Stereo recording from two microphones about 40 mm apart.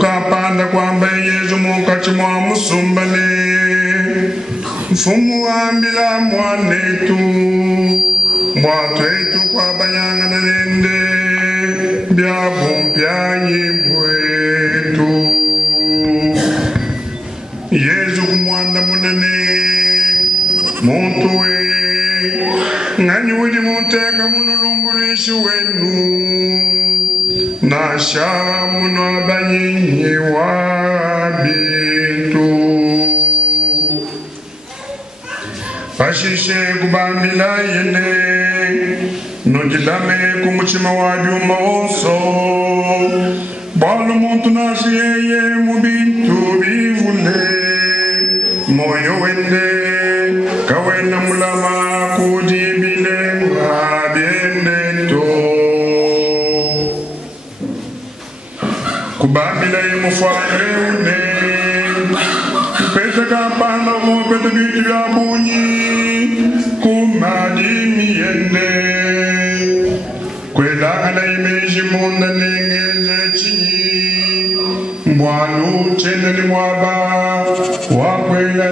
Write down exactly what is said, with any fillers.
Kapanda kwamba Yesu mukati mwa musumbane mfumu ambila mwanetu mwatu etu kwa banyanga nalende byabumpya nyibwetu Yesu kumwanda munene muntu we ngani wudi muteka munulungulishi wenu nasha muno abanyinyi wabitu Pashishe kubambila yene nujilame kumuchima wadyuma oso Balu muntu nasiyeye mubintu bivule Moyo wende kawena mulama kudibile ngabiende to Kubambila yemufane une Pese kampana mo pese bitu ya bunyi Kumadimi yende Kwela ana imeji munda nengeze chini Mwalu chende ni mwaba Wakwela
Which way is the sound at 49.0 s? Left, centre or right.
Right.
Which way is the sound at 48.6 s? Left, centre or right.
Right.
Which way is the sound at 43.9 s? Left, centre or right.
Right.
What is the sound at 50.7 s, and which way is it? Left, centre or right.
Music, right.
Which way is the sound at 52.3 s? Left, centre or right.
Right.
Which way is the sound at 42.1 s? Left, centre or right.
Right.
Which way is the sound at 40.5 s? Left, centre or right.
Right.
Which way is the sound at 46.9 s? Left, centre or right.
Right.